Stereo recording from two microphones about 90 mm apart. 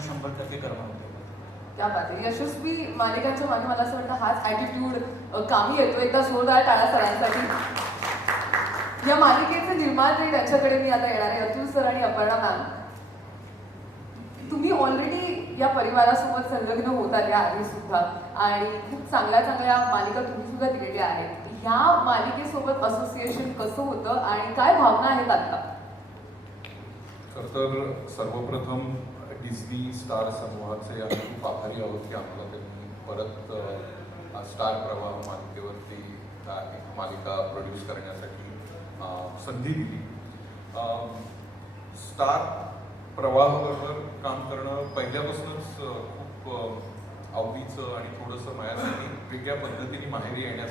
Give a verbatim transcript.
शंभर टक्के करणार. क्या बात आहे. यशस्वी मालिकांच्या मागे मला असं वाटतं हाच ॲटिट्यूड कामी येतो. एकदा जोरदार टाळ्या सरांसाठी. या मालिकेचे निर्माते त्यांच्याकडे मी आता येणार आहे, अतुल सर आणि अपर्णा मॅम. तुम्ही ऑलरेडी या परिवारासोबत संलग्न होत आल्या आधी सुद्धा आणि खूप चांगल्या चांगल्या मालिका तुम्ही सुद्धा दिलेल्या आहेत. ह्या मालिकेसोबत असोसिएशन कसं होतं आणि काय भावना आहेत आता? तर सर्वप्रथम डिस्नी स्टार समूहाचे आम्ही खूप आभारी आहोत की आम्हाला त्यांनी परत स्टार प्रवाह मालिकेवरती एक मालिका प्रोड्यूस करण्यासाठी संधी दिली. स्टार प्रवाहाबरोबर काम करणं पहिल्यापासूनच खूप आवडीचं आणि थोडंसं माझ्यासाठी वेगळ्या पद्धतीने माहेरी येण्याचं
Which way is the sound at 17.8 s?
25° left (ahead or behind).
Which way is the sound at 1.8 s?
30° left (ahead or behind).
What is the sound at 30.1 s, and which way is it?
A man's voice, 35° left (ahead or behind).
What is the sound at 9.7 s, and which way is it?
A woman's voice, 35° left (ahead or behind).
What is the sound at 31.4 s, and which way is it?
A man's voice, 35° left (ahead or behind).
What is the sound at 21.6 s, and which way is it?
A woman's voice, 25° left (ahead or behind).